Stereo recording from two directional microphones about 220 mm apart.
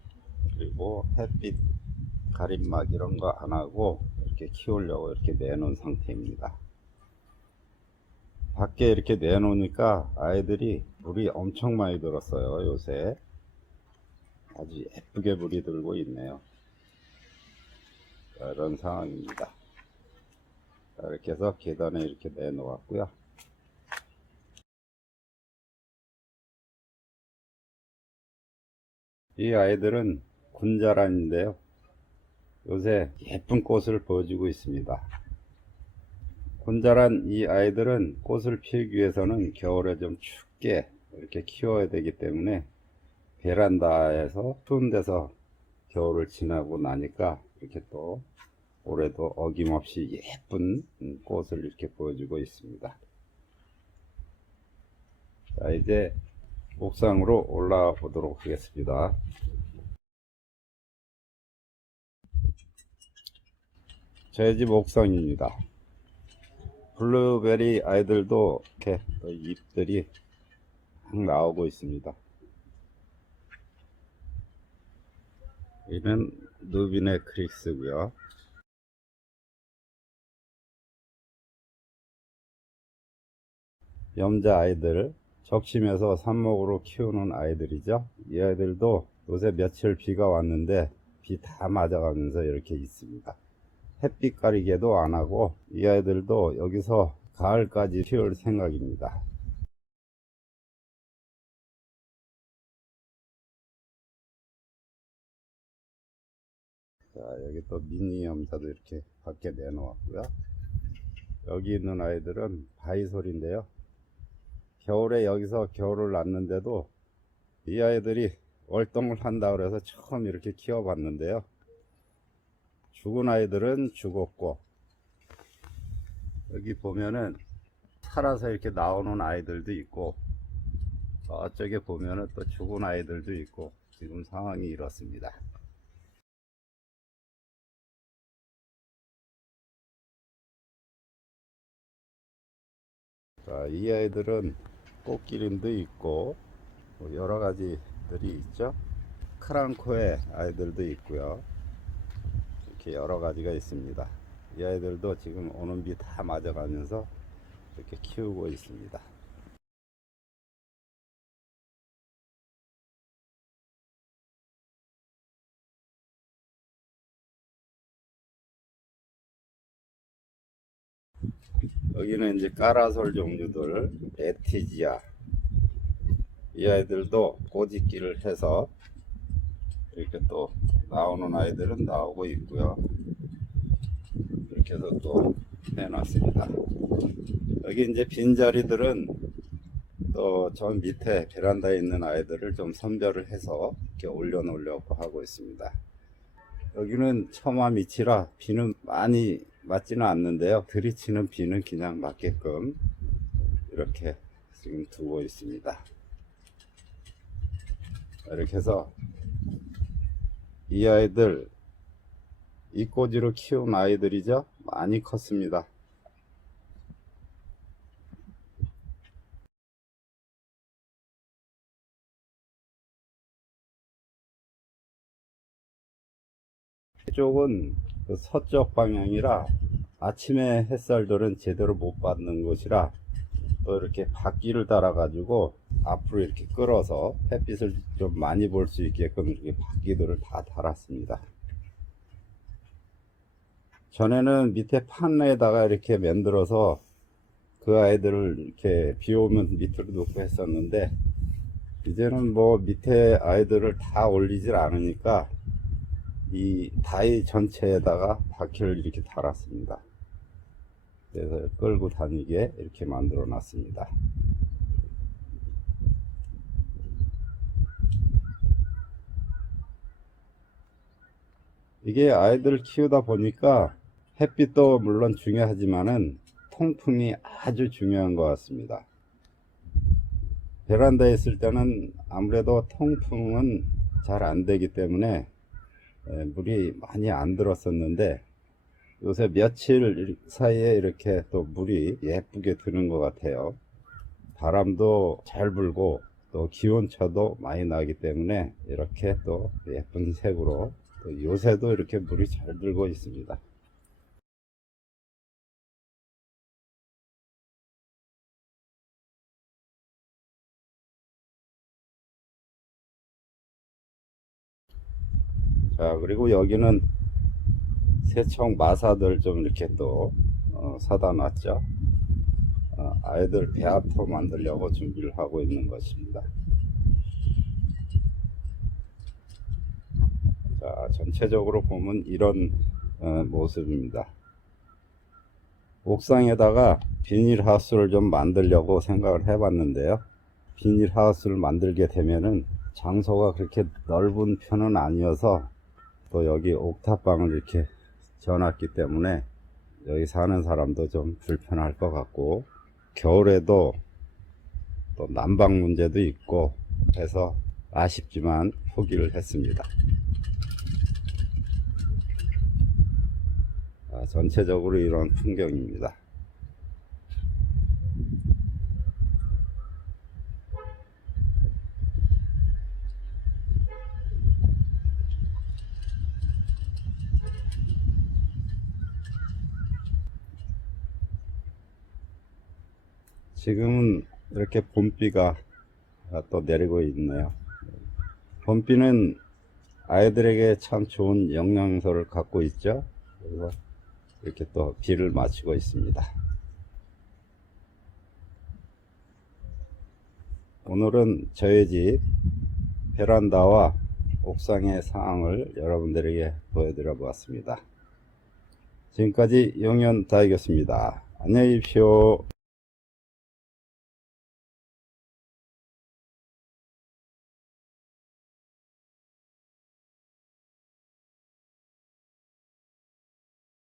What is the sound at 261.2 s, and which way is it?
Speech, 5° left (ahead or behind).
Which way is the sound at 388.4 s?
10° left (ahead or behind).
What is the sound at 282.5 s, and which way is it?
Speech, 5° left (ahead or behind).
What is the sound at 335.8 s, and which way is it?
Speech, 10° left (ahead or behind).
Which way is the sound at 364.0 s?
10° left (ahead or behind).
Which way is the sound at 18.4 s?
5° left (ahead or behind).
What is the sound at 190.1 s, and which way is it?
Speech, 15° left (ahead or behind).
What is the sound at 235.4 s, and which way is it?
Speech, 15° left (ahead or behind).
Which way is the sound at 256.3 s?
10° left (ahead or behind).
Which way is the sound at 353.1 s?
15° left (ahead or behind).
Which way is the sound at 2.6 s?
Centre (ahead or behind).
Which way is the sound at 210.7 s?
10° left (ahead or behind).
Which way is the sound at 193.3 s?
25° left (ahead or behind).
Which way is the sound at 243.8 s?
10° left (ahead or behind).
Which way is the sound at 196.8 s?
15° left (ahead or behind).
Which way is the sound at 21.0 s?
5° left (ahead or behind).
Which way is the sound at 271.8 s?
10° left (ahead or behind).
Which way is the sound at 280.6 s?
10° left (ahead or behind).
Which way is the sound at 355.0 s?
10° left (ahead or behind).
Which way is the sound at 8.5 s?
5° left (ahead or behind).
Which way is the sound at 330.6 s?
10° left (ahead or behind).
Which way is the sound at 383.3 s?
10° left (ahead or behind).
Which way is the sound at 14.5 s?
5° left (ahead or behind).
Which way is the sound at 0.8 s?
5° left (ahead or behind).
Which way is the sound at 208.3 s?
20° left (ahead or behind).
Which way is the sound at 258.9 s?
10° left (ahead or behind).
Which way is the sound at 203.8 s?
10° left (ahead or behind).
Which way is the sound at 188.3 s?
15° left (ahead or behind).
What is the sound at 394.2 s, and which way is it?
Speech, 15° left (ahead or behind).